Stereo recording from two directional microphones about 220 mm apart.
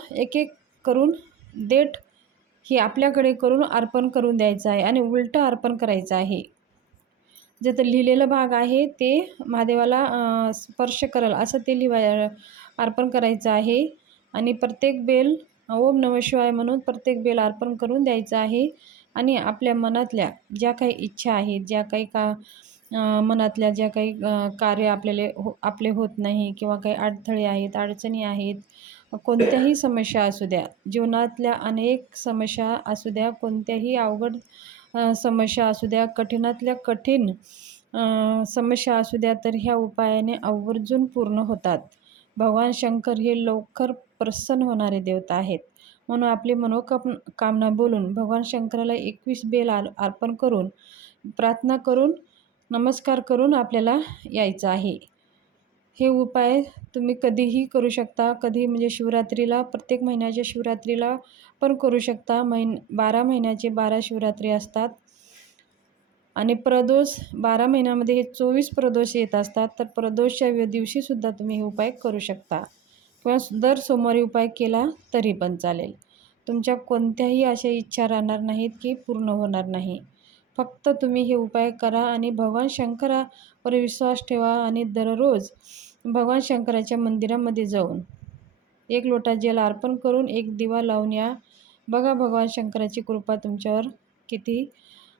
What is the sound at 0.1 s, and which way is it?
A woman's voice, 35° right (ahead or behind).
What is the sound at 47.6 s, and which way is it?
Speech, 40° right (ahead or behind).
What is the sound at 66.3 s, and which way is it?
Speech, 40° right (ahead or behind).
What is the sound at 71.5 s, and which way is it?
Speech, 40° right (ahead or behind).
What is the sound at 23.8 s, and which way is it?
Speech, 40° right (ahead or behind).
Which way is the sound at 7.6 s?
40° right (ahead or behind).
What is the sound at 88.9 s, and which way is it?
Speech, 35° right (ahead or behind).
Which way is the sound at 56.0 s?
35° right (ahead or behind).